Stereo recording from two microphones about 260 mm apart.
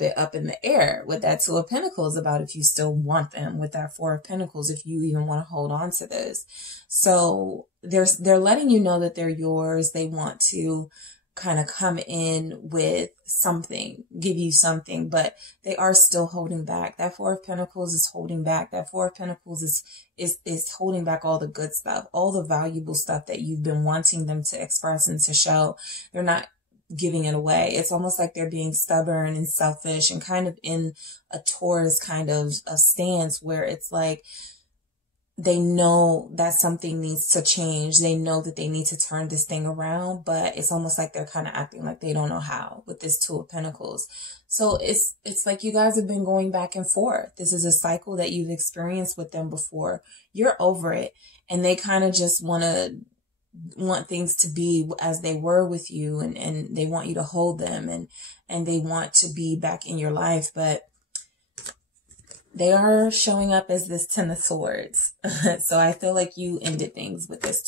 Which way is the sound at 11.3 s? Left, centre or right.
Right.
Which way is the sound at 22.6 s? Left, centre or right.
Right.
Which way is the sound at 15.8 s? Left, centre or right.
Right.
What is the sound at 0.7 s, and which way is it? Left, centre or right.
A woman's voice, right.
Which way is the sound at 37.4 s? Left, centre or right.
Right.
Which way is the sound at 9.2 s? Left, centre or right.
Right.